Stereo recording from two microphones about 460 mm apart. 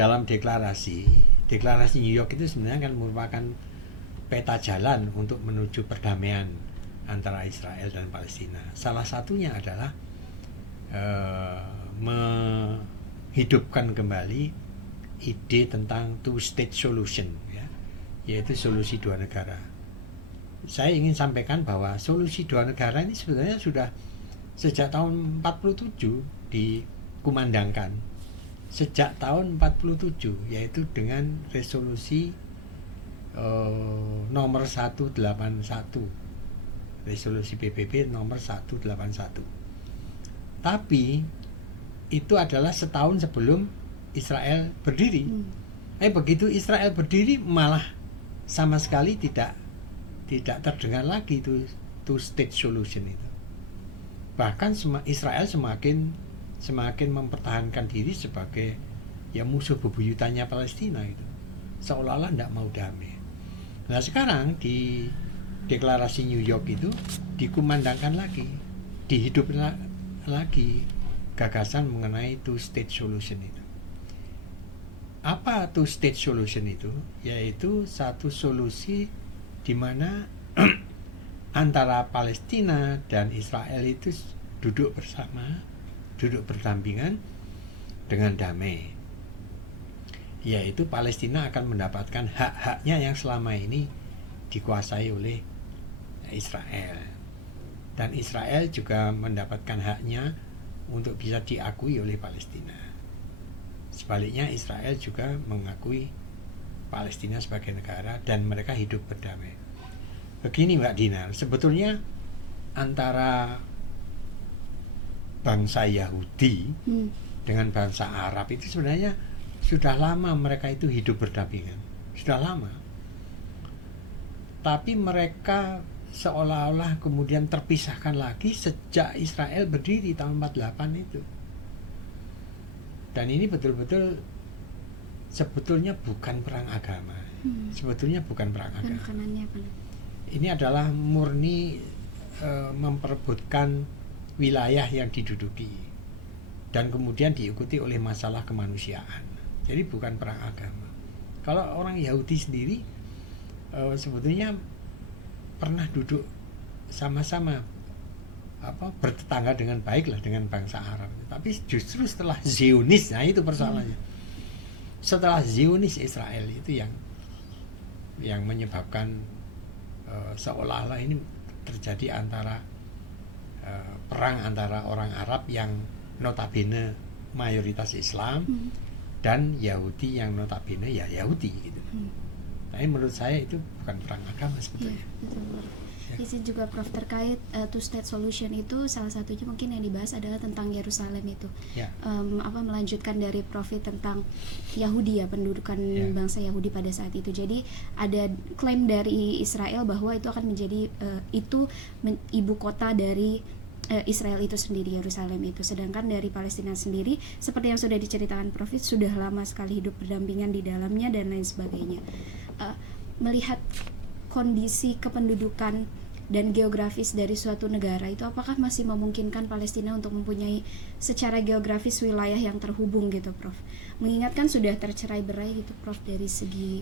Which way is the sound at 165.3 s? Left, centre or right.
Left.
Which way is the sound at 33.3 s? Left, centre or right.
Left.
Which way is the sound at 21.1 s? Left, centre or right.
Left.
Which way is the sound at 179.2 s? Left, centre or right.
Left.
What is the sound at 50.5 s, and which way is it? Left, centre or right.
Speech, left.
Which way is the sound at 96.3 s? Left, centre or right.
Left.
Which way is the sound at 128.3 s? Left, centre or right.
Left.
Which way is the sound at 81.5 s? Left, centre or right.
Left.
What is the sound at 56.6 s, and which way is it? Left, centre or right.
Speech, left.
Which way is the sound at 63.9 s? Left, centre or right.
Left.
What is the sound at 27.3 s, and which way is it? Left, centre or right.
Speech, left.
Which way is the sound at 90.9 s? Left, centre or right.
Left.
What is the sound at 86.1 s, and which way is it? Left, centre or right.
Speech, left.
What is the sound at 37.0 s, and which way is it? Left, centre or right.
Speech, left.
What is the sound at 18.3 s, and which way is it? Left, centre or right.
Speech, left.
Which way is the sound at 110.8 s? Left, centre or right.
Left.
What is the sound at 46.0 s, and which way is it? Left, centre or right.
Speech, left.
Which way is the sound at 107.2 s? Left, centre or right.
Left.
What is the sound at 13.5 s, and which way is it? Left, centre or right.
Speech, left.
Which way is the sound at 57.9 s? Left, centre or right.
Left.